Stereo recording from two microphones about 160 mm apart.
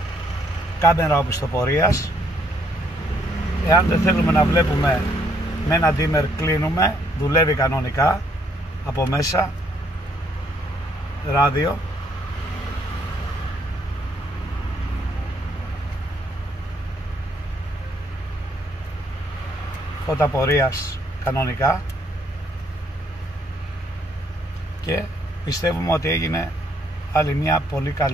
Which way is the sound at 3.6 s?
20° left (ahead or behind).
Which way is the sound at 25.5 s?
20° left (ahead or behind).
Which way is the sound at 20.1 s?
15° left (ahead or behind).